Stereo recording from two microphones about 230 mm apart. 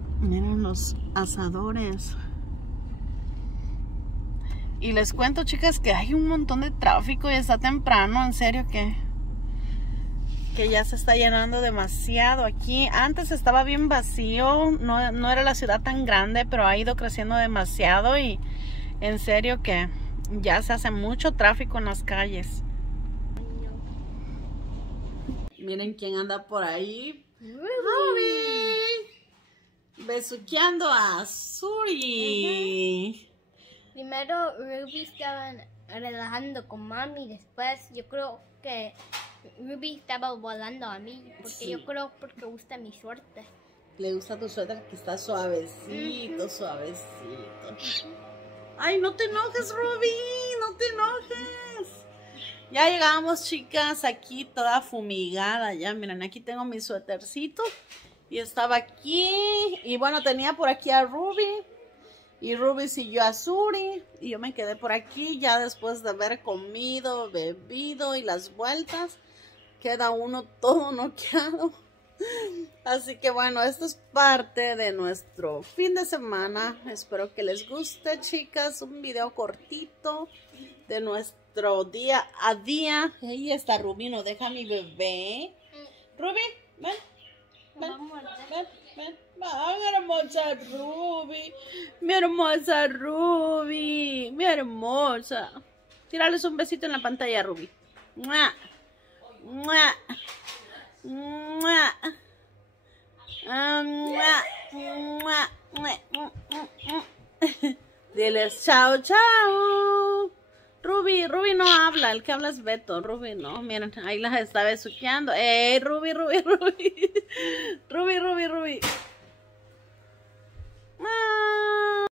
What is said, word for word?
Miren los asadores. Y les cuento, chicas, que hay un montón de tráfico y está temprano, en serio que que ya se está llenando demasiado aquí. Antes estaba bien vacío, no, no era la ciudad tan grande, pero ha ido creciendo demasiado y en serio que ya se hace mucho tráfico en las calles. Miren quién anda por ahí. Ruby. Besuqueando a Suri. Uh-huh. Primero Ruby estaba relajando con mami, después yo creo que Ruby estaba volando a mí, porque sí. Yo creo porque gusta mi suerte. Le gusta tu suéter que está suavecito, uh-huh. suavecito. Ay, no te enojes, Ruby, no te enojes. Ya llegamos, chicas, aquí toda fumigada. Ya, miren, aquí tengo mi suétercito. Y estaba aquí. Y bueno, tenía por aquí a Ruby. Y Ruby siguió a Suri. Y yo me quedé por aquí ya después de haber comido, bebido y las vueltas. Queda uno todo noqueado. Así que bueno, esto es parte de nuestro fin de semana. Espero que les guste, chicas. Un video cortito de nuestro día a día. Ahí está Ruby, no deja a mi bebé. Ruby, ven. Ven, ven, ven. Ay, hermosa Ruby. Mi hermosa Ruby. Mi hermosa. Tírales un besito en la pantalla, Ruby. ¡Mua! ¡Mua! ¡Mua! ¡Mua! ¡Mua! ¡Mua! Diles chao, chao. Ruby, Ruby no habla, el que habla es Beto. Ruby no, miren, ahí las está besuqueando. ¡Ey, Ruby, Ruby, Ruby! Ruby, Ruby, Ruby.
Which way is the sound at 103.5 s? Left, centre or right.
Centre.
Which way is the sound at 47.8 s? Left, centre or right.
Centre.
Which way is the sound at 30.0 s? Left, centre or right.
Centre.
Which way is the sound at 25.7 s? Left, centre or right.
Centre.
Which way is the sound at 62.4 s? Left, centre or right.
Centre.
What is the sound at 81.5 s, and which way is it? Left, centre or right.
A woman's voice, centre.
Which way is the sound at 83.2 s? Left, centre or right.
Right.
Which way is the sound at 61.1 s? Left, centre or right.
Centre.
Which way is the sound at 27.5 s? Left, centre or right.
Centre.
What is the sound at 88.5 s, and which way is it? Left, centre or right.
A woman's voice, right.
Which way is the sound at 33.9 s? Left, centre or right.
Centre.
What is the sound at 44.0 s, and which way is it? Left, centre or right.
Speech, centre.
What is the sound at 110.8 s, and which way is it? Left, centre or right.
A woman's voice, centre.